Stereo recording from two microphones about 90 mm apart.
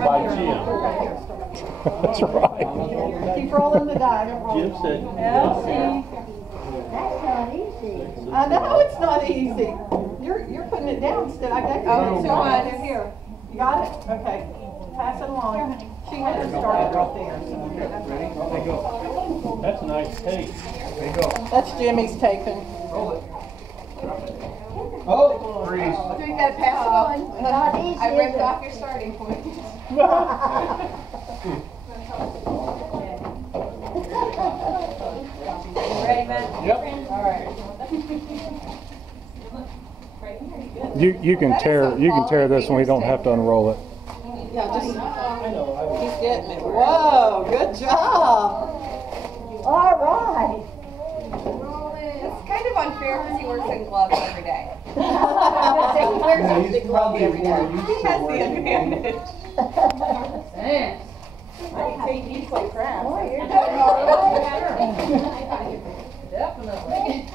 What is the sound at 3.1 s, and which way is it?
A woman's voice, 35° right (ahead or behind).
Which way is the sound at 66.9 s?
45° right (ahead or behind).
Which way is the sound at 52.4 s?
40° right (ahead or behind).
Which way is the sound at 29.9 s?
35° right (ahead or behind).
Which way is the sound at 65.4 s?
35° right (ahead or behind).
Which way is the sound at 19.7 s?
40° right (ahead or behind).